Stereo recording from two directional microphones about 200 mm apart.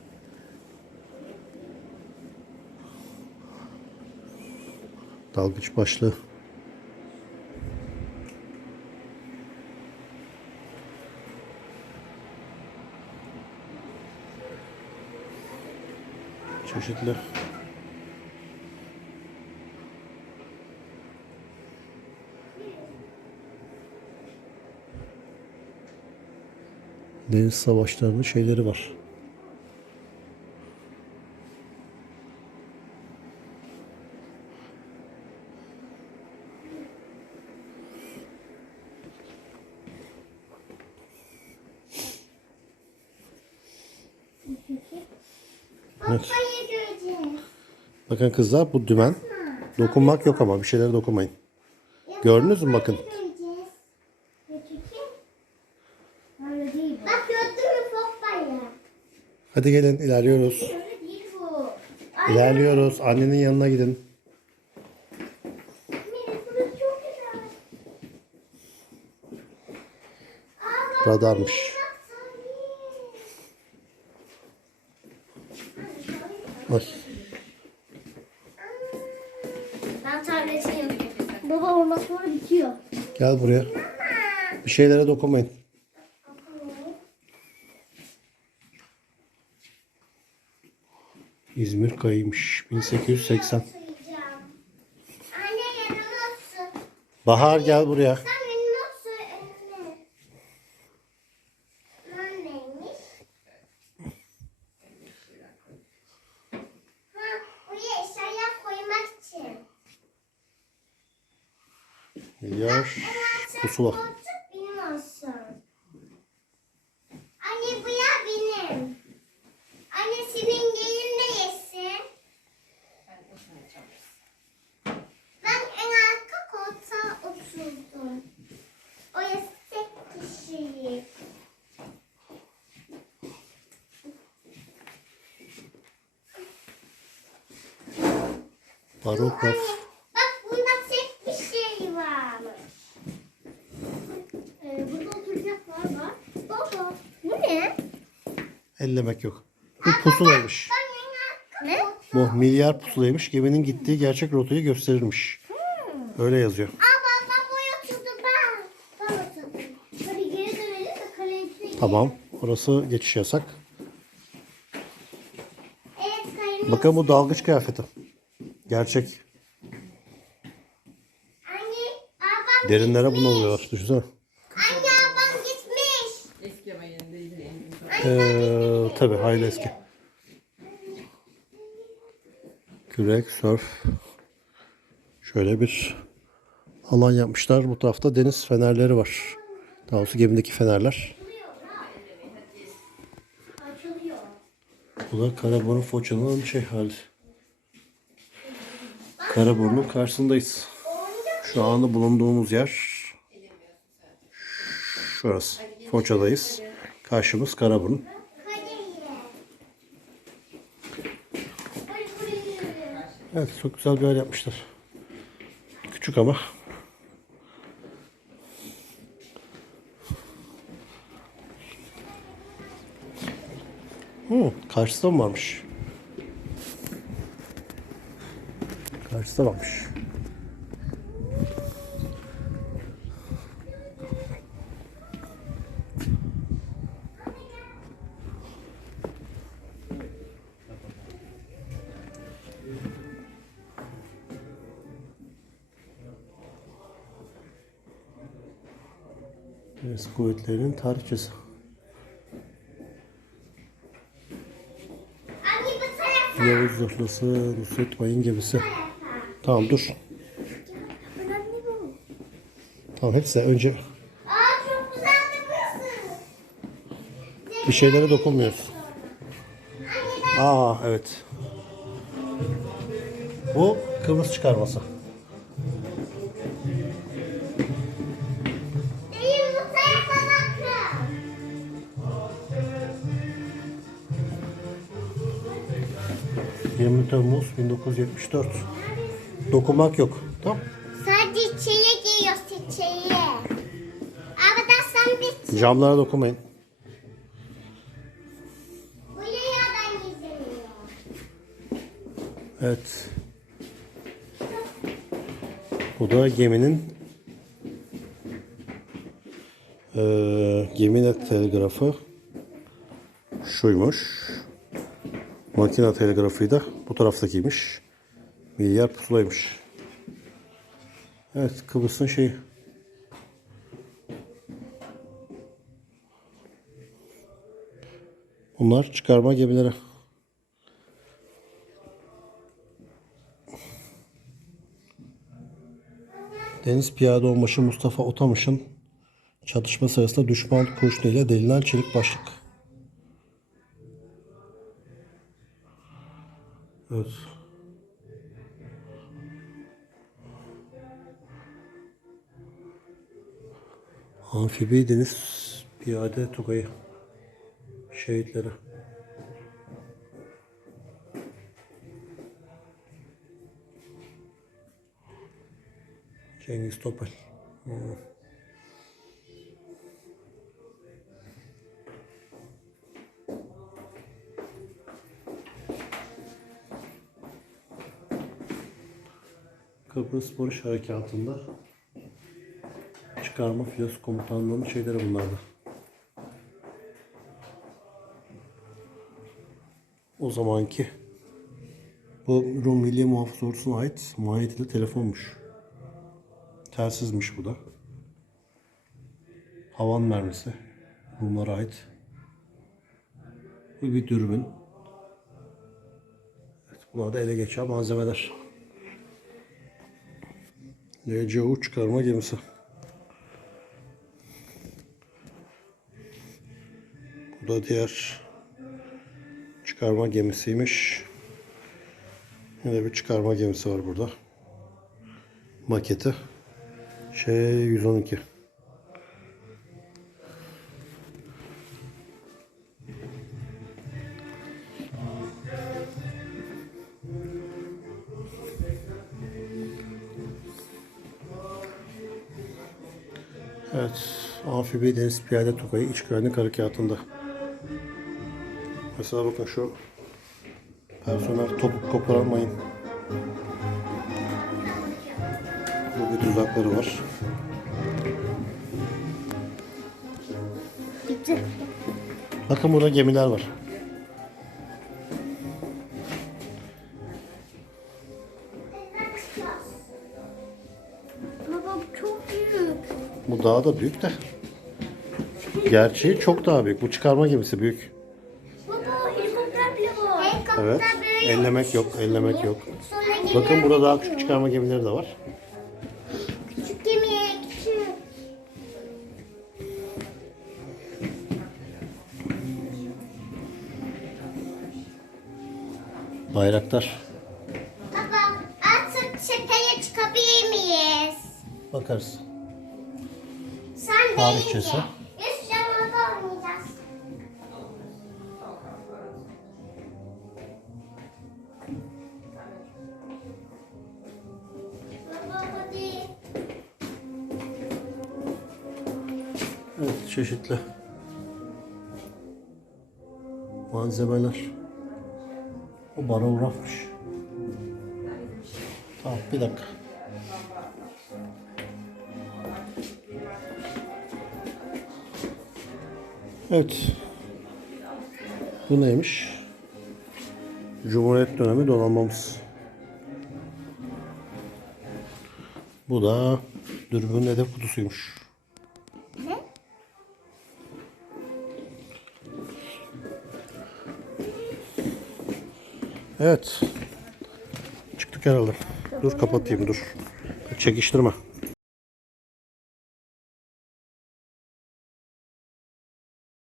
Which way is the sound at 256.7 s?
10° right (ahead or behind).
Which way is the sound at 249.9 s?
15° left (ahead or behind).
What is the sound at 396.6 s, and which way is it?
Speech, centre (ahead or behind).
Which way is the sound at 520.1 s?
Centre (ahead or behind).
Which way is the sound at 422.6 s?
5° left (ahead or behind).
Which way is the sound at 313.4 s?
20° right (ahead or behind).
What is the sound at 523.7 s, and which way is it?
Speech, 5° left (ahead or behind).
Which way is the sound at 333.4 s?
Centre (ahead or behind).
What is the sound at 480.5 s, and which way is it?
A child's voice, 10° right (ahead or behind).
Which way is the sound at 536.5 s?
35° right (ahead or behind).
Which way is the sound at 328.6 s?
35° right (ahead or behind).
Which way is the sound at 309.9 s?
35° right (ahead or behind).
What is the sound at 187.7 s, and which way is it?
Speech, 25° right (ahead or behind).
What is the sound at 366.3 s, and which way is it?
Speech, 5° left (ahead or behind).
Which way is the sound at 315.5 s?
15° right (ahead or behind).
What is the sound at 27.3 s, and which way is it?
A man's voice, 55° right (ahead or behind).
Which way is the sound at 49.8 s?
10° right (ahead or behind).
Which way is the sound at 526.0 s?
10° left (ahead or behind).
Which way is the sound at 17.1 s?
Centre (ahead or behind).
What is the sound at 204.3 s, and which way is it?
Snort, 15° right (ahead or behind).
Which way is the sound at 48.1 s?
25° right (ahead or behind).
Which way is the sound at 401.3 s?
Centre (ahead or behind).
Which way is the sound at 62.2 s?
40° right (ahead or behind).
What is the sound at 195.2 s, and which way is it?
Speech, centre (ahead or behind).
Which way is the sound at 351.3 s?
15° right (ahead or behind).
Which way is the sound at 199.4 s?
10° right (ahead or behind).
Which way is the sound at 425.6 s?
Centre (ahead or behind).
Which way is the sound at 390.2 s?
Centre (ahead or behind).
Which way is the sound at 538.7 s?
45° right (ahead or behind).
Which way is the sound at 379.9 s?
10° left (ahead or behind).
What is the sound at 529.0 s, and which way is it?
Speech, 5° left (ahead or behind).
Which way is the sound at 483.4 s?
10° right (ahead or behind).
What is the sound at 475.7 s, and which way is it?
Speech, 5° right (ahead or behind).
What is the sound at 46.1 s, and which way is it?
Child singing, 30° right (ahead or behind).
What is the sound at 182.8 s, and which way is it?
Speech, 25° right (ahead or behind).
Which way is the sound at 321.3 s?
15° right (ahead or behind).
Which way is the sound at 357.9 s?
10° left (ahead or behind).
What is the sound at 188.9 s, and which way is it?
A man's voice, 50° right (ahead or behind).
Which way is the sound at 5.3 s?
15° right (ahead or behind).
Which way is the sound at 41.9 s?
30° right (ahead or behind).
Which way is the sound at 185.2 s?
30° right (ahead or behind).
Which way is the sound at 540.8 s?
15° right (ahead or behind).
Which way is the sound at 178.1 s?
5° left (ahead or behind).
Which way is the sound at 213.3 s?
10° left (ahead or behind).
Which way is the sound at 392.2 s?
30° right (ahead or behind).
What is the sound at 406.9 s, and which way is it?
Speech, 5° right (ahead or behind).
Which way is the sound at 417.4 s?
Centre (ahead or behind).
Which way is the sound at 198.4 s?
10° right (ahead or behind).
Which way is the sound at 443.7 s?
5° right (ahead or behind).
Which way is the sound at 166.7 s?
15° right (ahead or behind).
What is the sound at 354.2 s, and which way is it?
Speech, 30° right (ahead or behind).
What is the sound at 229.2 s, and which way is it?
Speech, 10° right (ahead or behind).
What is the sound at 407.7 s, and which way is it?
Speech, 30° right (ahead or behind).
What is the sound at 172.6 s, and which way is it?
Speech, 5° right (ahead or behind).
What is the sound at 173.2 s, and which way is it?
Speech, 25° right (ahead or behind).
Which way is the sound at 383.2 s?
10° left (ahead or behind).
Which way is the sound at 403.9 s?
5° right (ahead or behind).